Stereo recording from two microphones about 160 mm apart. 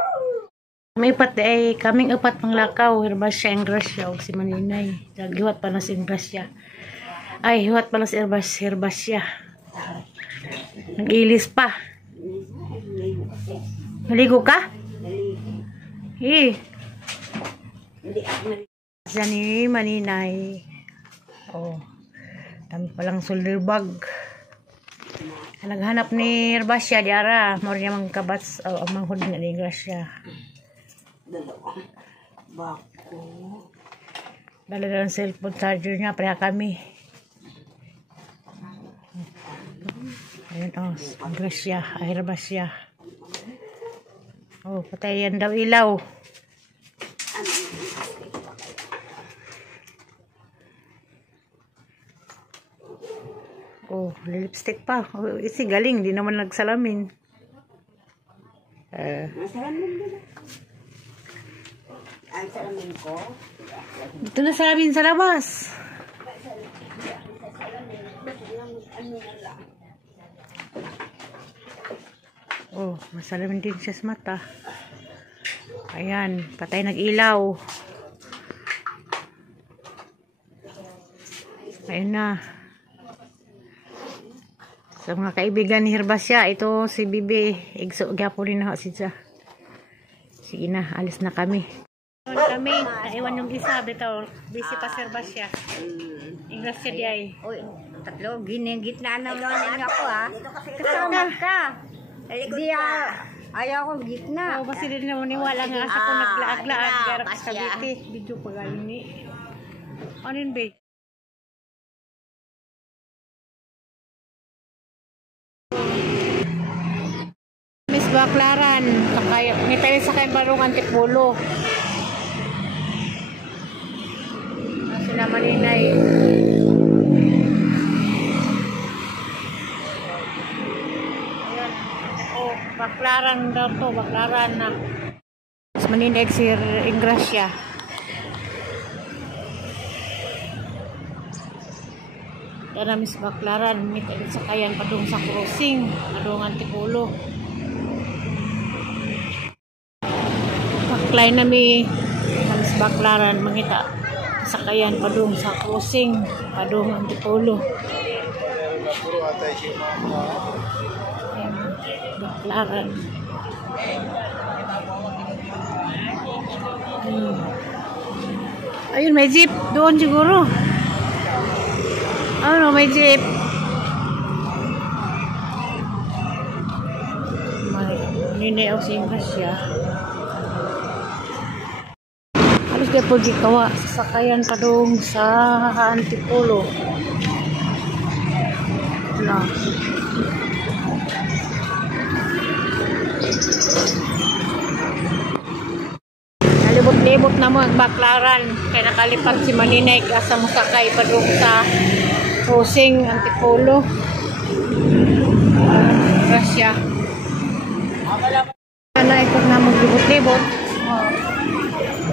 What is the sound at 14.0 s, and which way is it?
A woman's voice, 10° right (ahead or behind).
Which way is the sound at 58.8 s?
15° right (ahead or behind).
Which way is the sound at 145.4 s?
45° right (ahead or behind).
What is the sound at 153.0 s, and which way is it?
A woman's voice, 45° right (ahead or behind).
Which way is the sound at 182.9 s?
25° right (ahead or behind).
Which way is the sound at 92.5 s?
5° left (ahead or behind).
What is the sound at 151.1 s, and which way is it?
A woman's voice, 35° right (ahead or behind).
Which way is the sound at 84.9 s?
10° right (ahead or behind).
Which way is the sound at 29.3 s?
15° right (ahead or behind).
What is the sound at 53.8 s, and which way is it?
Speech, 15° right (ahead or behind).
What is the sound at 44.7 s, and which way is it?
A woman's voice, 15° right (ahead or behind).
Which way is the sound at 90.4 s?
15° right (ahead or behind).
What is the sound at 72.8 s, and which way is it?
A woman's voice, 10° right (ahead or behind).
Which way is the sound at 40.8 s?
25° right (ahead or behind).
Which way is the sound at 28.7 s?
Centre (ahead or behind).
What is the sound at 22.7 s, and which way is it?
A woman's voice, 10° right (ahead or behind).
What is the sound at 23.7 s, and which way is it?
Speech, 10° right (ahead or behind).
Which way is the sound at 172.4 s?
25° right (ahead or behind).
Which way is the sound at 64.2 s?
35° right (ahead or behind).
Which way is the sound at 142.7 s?
50° right (ahead or behind).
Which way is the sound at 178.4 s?
35° right (ahead or behind).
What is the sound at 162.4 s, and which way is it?
A woman's voice, 35° right (ahead or behind).